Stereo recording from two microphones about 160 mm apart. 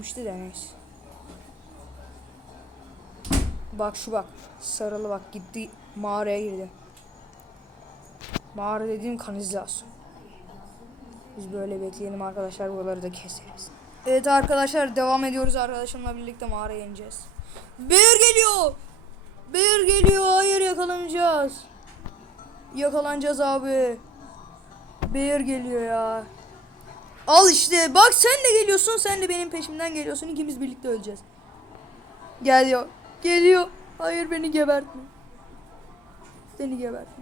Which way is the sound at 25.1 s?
5° right (ahead or behind).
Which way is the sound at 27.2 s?
5° right (ahead or behind).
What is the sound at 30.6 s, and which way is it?
A woman's voice, 25° right (ahead or behind).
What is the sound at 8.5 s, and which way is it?
Speech, 10° right (ahead or behind).